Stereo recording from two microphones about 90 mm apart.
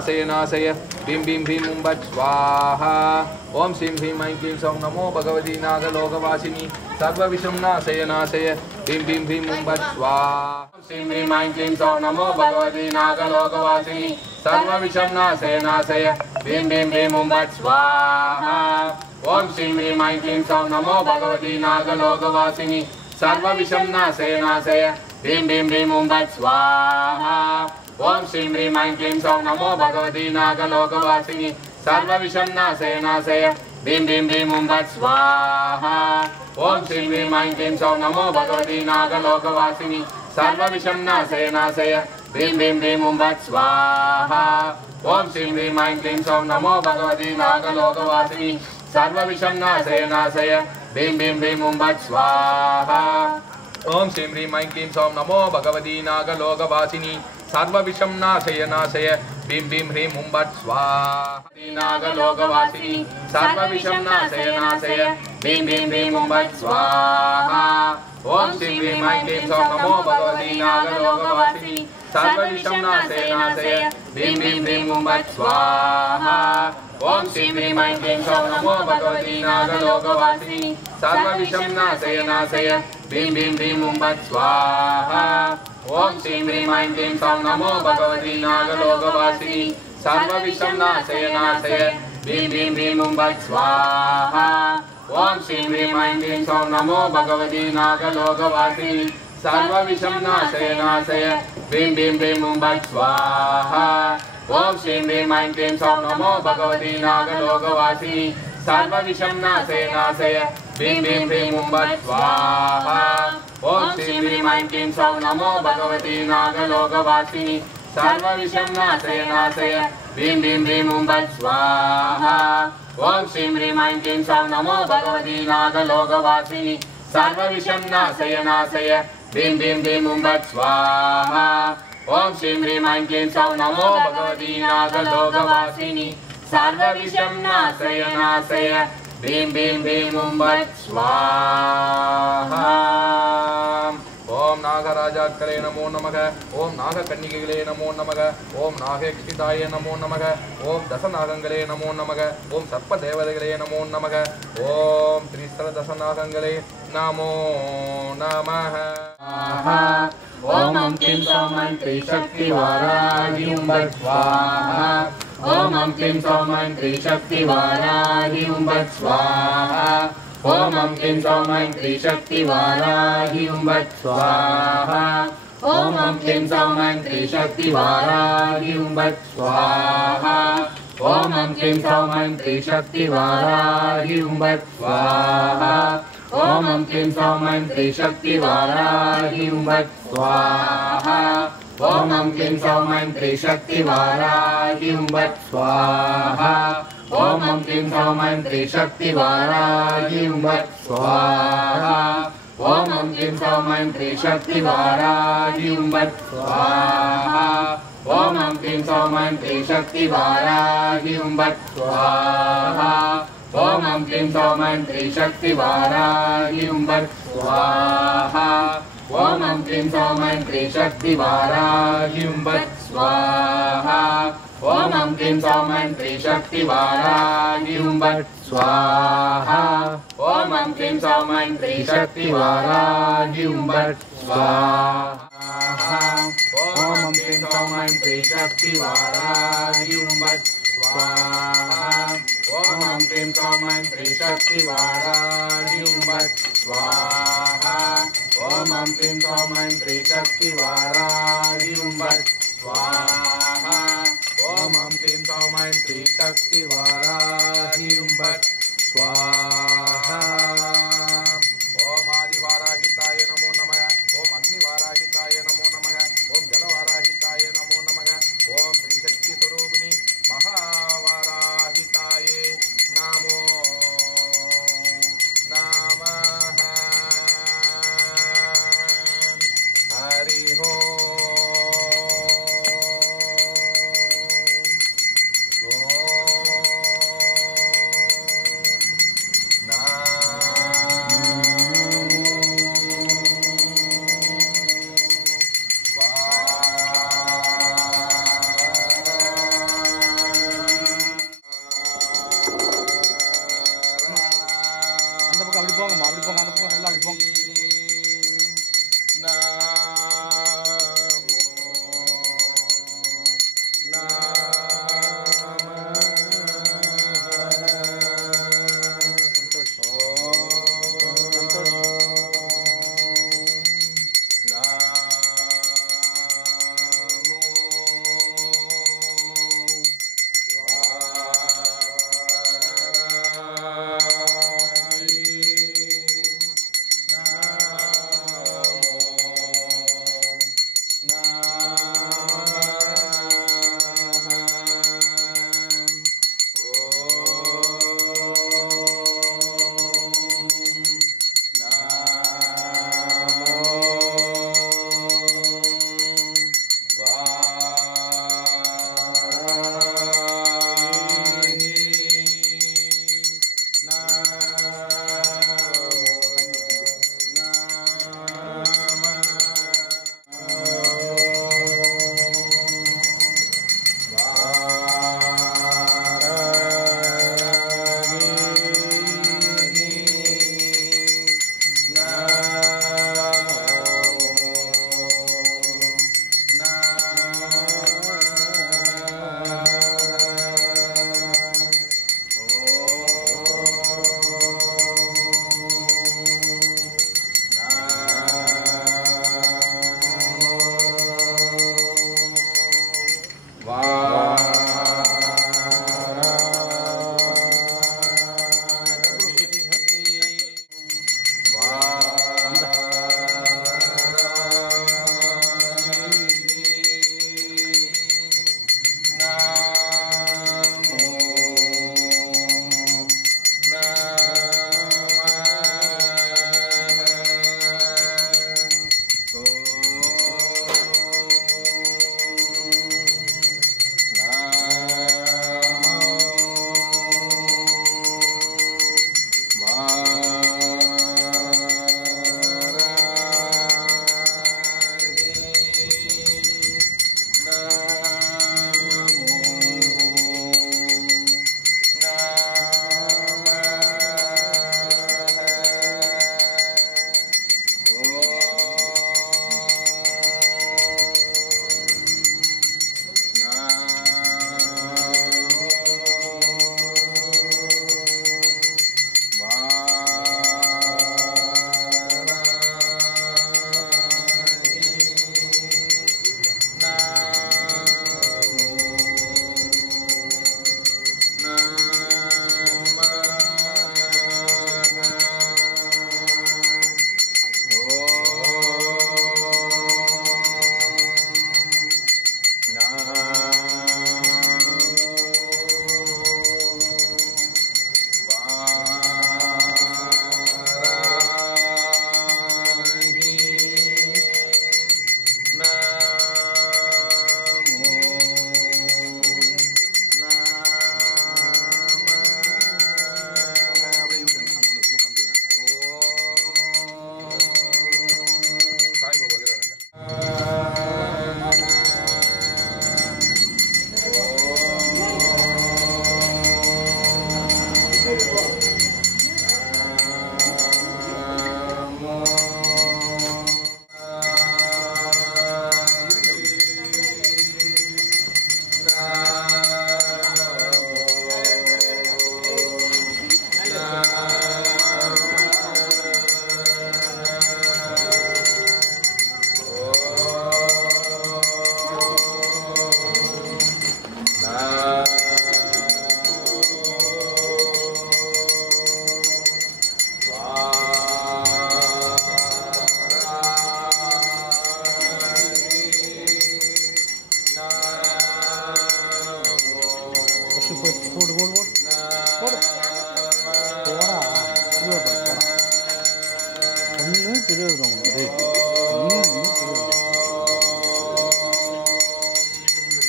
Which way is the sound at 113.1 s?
15° left (ahead or behind).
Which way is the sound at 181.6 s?
20° right (ahead or behind).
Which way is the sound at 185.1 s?
25° left (ahead or behind).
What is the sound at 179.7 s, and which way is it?
Chant, 30° left (ahead or behind).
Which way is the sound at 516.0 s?
15° right (ahead or behind).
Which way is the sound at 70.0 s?
20° left (ahead or behind).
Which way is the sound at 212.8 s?
20° left (ahead or behind).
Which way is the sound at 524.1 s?
30° right (ahead or behind).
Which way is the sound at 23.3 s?
15° left (ahead or behind).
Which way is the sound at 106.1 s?
15° left (ahead or behind).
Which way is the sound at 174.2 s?
25° left (ahead or behind).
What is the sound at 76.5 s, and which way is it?
Mantra, 20° left (ahead or behind).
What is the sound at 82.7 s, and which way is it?
Mantra, 20° left (ahead or behind).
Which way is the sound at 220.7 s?
25° left (ahead or behind).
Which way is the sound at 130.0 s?
15° left (ahead or behind).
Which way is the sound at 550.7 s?
25° right (ahead or behind).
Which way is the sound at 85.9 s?
20° left (ahead or behind).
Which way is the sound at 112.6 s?
30° left (ahead or behind).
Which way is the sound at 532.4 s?
20° right (ahead or behind).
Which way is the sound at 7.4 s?
10° left (ahead or behind).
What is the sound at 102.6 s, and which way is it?
Music, 20° left (ahead or behind).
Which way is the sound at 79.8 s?
15° left (ahead or behind).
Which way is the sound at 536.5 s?
30° right (ahead or behind).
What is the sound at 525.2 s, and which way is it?
Music, 30° right (ahead or behind).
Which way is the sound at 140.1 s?
15° left (ahead or behind).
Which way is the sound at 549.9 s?
25° right (ahead or behind).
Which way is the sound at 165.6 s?
20° right (ahead or behind).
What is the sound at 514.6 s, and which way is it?
Bell, 20° right (ahead or behind).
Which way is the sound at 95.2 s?
15° left (ahead or behind).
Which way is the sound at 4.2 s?
10° left (ahead or behind).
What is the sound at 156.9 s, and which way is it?
A capella, 20° left (ahead or behind).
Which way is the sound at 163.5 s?
30° left (ahead or behind).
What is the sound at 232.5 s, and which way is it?
Chant, 15° left (ahead or behind).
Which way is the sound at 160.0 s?
15° left (ahead or behind).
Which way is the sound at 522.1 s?
30° right (ahead or behind).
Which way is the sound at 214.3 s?
20° left (ahead or behind).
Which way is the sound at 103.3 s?
15° left (ahead or behind).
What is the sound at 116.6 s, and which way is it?
A capella, 20° left (ahead or behind).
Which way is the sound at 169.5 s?
25° left (ahead or behind).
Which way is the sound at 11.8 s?
10° left (ahead or behind).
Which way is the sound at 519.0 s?
15° left (ahead or behind).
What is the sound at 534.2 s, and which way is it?
Music, 20° right (ahead or behind).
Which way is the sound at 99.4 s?
15° left (ahead or behind).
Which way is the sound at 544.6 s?
25° right (ahead or behind).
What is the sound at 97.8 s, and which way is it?
Music, 20° left (ahead or behind).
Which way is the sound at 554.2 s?
30° right (ahead or behind).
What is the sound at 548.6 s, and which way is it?
Bell, 25° right (ahead or behind).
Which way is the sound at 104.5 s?
20° left (ahead or behind).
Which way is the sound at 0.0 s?
5° left (ahead or behind).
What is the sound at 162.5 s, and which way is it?
Chant, 30° left (ahead or behind).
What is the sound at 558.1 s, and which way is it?
Bell, 30° right (ahead or behind).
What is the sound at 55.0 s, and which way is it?
Chant, 15° left (ahead or behind).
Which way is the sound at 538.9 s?
25° right (ahead or behind).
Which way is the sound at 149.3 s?
15° left (ahead or behind).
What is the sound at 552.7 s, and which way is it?
Music, 25° right (ahead or behind).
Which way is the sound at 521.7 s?
35° right (ahead or behind).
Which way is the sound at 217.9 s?
25° left (ahead or behind).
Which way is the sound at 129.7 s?
25° left (ahead or behind).